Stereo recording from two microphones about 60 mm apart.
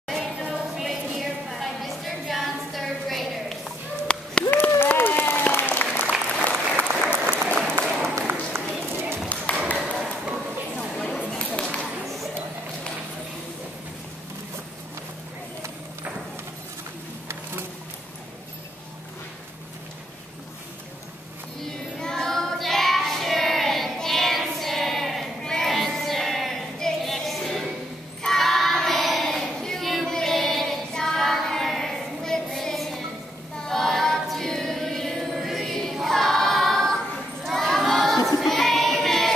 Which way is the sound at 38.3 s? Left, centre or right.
Centre.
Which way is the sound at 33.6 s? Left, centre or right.
Centre.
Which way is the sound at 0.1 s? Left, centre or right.
Centre.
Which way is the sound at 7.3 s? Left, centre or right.
Right.